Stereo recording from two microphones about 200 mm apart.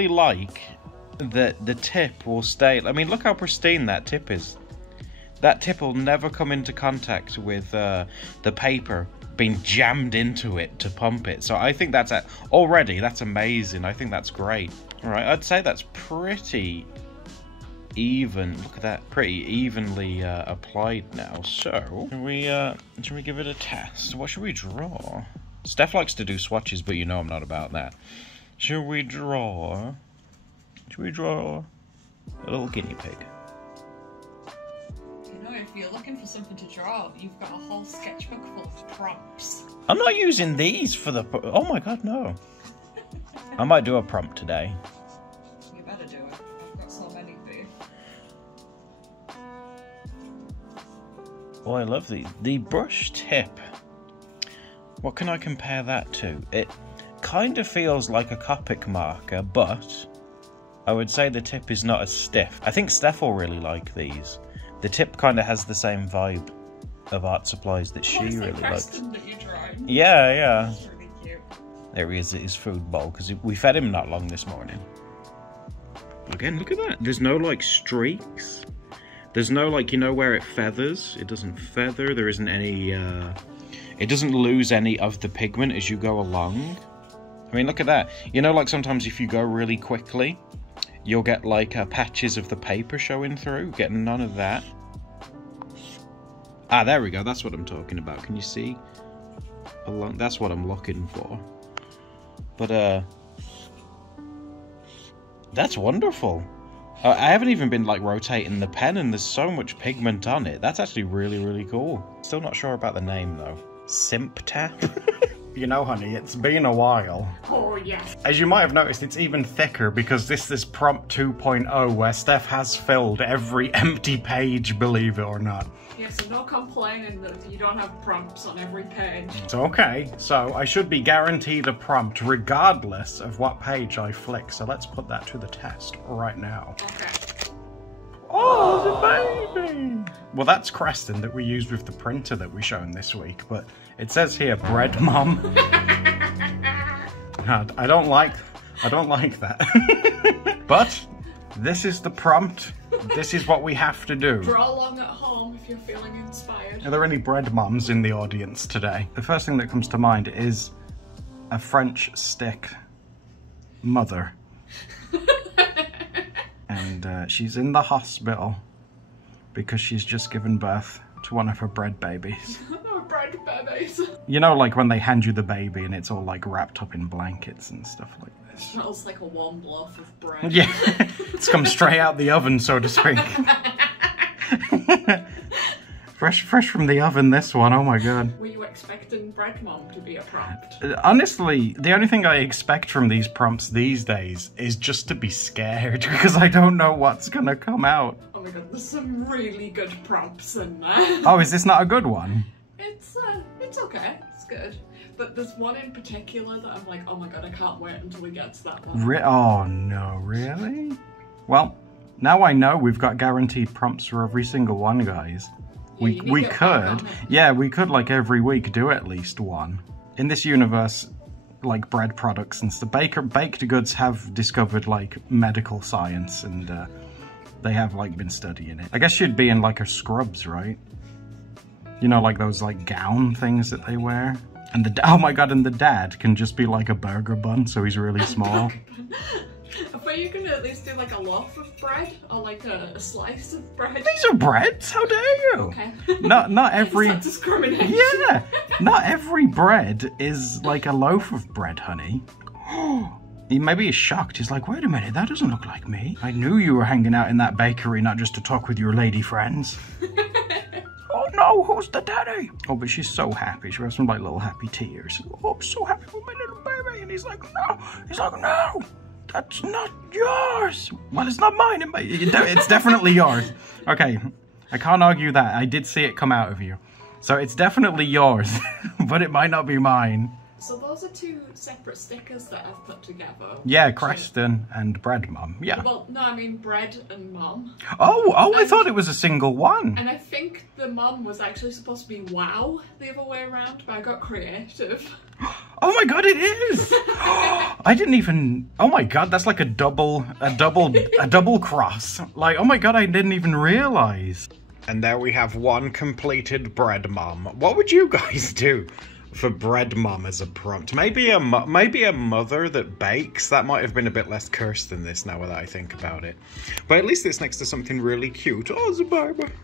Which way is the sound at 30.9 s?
10° left (ahead or behind).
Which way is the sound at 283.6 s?
10° right (ahead or behind).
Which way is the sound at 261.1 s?
10° right (ahead or behind).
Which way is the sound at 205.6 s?
60° left (ahead or behind).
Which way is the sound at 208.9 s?
15° right (ahead or behind).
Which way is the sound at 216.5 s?
15° right (ahead or behind).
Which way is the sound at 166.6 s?
10° right (ahead or behind).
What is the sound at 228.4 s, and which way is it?
Speech, 10° right (ahead or behind).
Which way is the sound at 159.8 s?
15° right (ahead or behind).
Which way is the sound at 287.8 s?
10° right (ahead or behind).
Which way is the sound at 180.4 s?
Centre (ahead or behind).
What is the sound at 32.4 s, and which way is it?
Music, 5° left (ahead or behind).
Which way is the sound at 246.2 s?
10° right (ahead or behind).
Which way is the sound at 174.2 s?
10° right (ahead or behind).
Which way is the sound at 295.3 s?
10° right (ahead or behind).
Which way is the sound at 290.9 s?
60° left (ahead or behind).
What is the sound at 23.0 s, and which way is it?
Speech, 5° left (ahead or behind).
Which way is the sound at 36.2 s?
50° left (ahead or behind).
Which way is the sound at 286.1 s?
60° left (ahead or behind).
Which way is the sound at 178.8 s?
55° left (ahead or behind).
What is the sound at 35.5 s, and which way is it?
Music, 50° left (ahead or behind).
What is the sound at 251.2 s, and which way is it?
Speech, 10° right (ahead or behind).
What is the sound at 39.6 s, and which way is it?
Speech, 10° left (ahead or behind).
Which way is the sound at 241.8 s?
60° left (ahead or behind).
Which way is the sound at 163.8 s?
15° right (ahead or behind).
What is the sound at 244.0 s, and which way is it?
Speech, 5° right (ahead or behind).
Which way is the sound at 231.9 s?
10° right (ahead or behind).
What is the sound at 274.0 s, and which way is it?
Speech, 5° right (ahead or behind).